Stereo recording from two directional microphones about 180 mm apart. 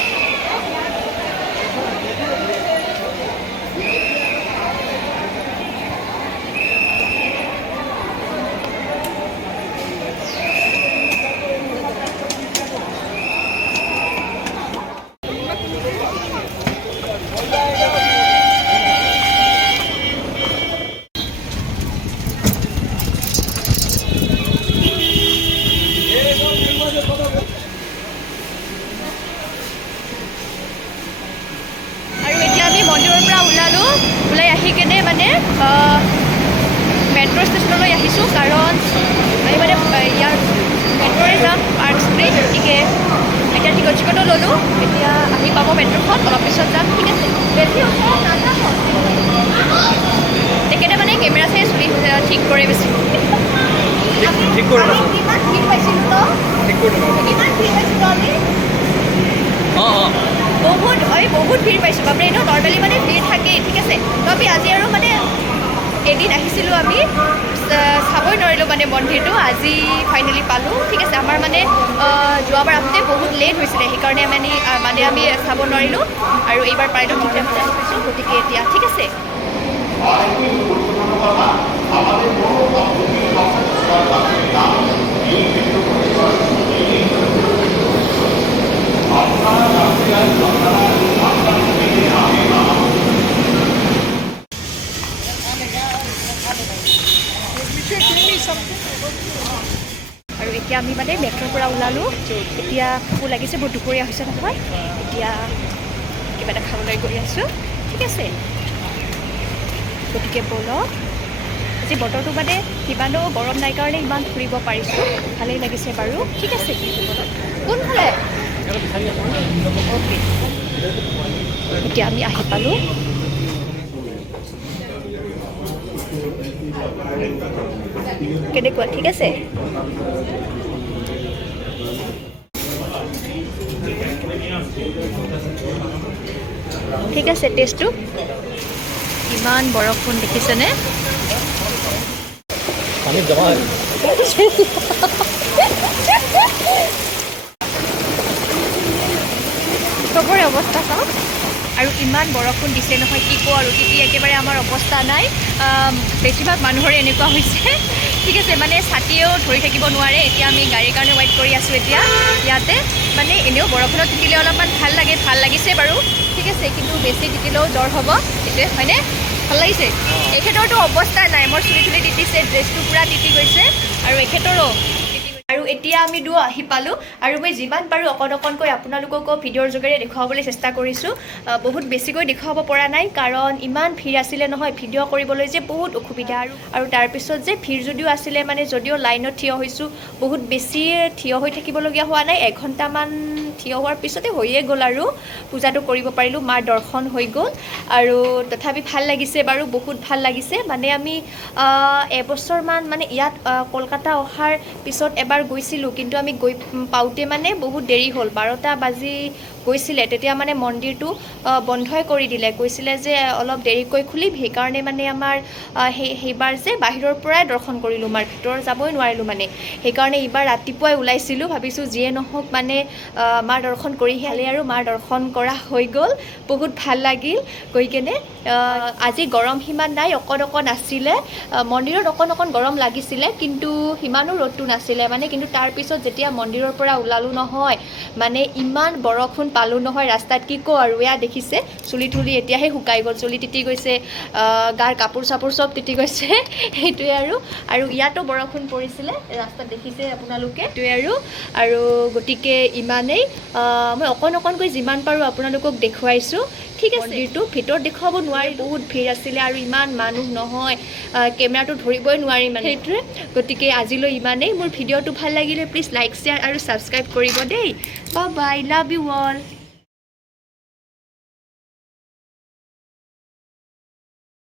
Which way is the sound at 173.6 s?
15° left (ahead or behind).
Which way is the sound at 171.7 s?
Centre (ahead or behind).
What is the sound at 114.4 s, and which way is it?
Speech, centre (ahead or behind).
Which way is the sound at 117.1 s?
Centre (ahead or behind).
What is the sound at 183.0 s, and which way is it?
A woman's voice, centre (ahead or behind).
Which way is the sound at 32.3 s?
Centre (ahead or behind).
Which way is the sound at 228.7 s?
Centre (ahead or behind).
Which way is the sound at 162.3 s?
Centre (ahead or behind).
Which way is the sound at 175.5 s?
Centre (ahead or behind).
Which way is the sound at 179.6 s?
5° left (ahead or behind).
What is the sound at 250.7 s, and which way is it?
Speech, centre (ahead or behind).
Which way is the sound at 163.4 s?
Centre (ahead or behind).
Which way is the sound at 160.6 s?
Centre (ahead or behind).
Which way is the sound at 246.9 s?
25° right (ahead or behind).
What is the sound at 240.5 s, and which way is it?
Speech, centre (ahead or behind).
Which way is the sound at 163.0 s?
Centre (ahead or behind).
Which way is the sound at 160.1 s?
Centre (ahead or behind).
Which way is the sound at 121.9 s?
Centre (ahead or behind).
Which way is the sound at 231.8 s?
30° right (ahead or behind).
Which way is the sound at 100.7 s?
Centre (ahead or behind).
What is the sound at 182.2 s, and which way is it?
Speech, centre (ahead or behind).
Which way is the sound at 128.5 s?
10° right (ahead or behind).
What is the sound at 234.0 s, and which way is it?
A woman's voice, 25° right (ahead or behind).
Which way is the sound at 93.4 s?
Centre (ahead or behind).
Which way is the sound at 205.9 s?
Centre (ahead or behind).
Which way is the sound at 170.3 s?
15° left (ahead or behind).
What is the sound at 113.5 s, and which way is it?
Speech, 5° right (ahead or behind).